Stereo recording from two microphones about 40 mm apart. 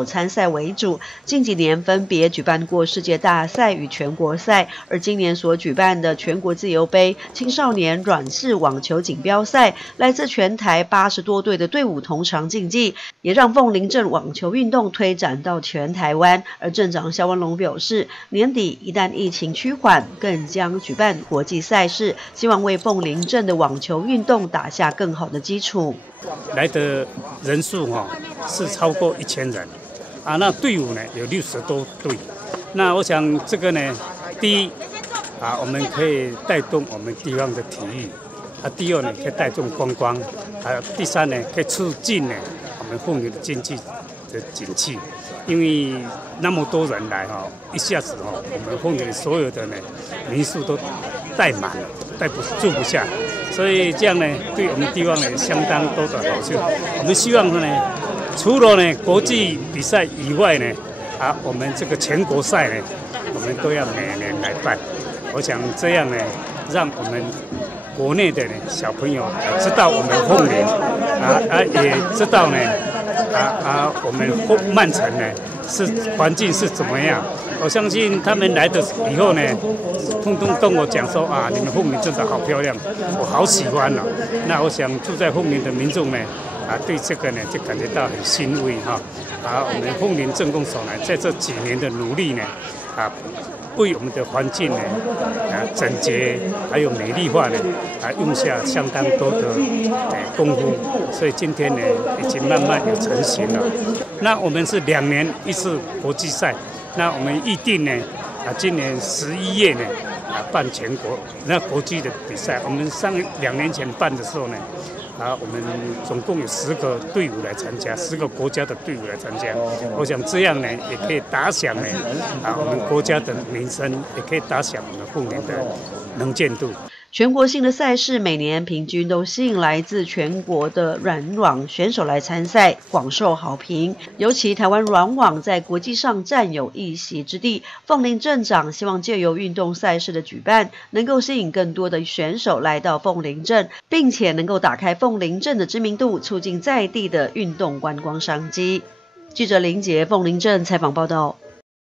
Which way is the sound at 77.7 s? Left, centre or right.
Centre.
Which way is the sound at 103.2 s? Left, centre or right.
Centre.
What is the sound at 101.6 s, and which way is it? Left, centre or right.
A man's voice, right.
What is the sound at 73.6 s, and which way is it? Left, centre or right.
Speech, right.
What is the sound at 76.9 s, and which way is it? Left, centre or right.
A man's voice, right.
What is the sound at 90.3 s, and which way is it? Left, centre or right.
Speech, centre.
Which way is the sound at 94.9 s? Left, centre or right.
Right.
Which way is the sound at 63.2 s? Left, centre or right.
Right.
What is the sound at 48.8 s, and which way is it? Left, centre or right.
Speech, right.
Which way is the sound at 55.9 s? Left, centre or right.
Right.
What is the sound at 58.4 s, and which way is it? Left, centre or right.
Speech, centre.